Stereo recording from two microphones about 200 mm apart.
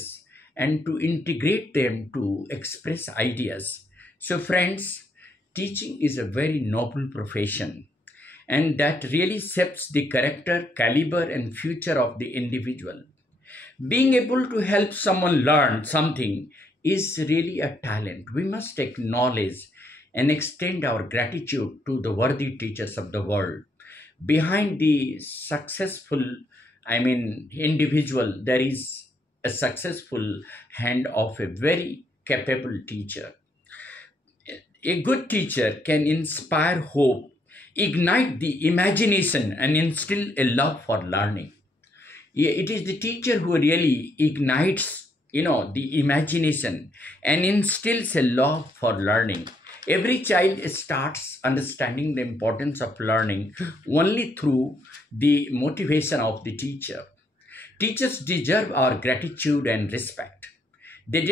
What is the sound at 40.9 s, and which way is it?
A man's voice, 15° left (ahead or behind).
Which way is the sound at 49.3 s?
20° right (ahead or behind).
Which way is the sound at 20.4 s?
10° left (ahead or behind).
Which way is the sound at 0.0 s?
10° left (ahead or behind).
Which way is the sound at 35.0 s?
10° left (ahead or behind).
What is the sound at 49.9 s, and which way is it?
A man's voice, 10° left (ahead or behind).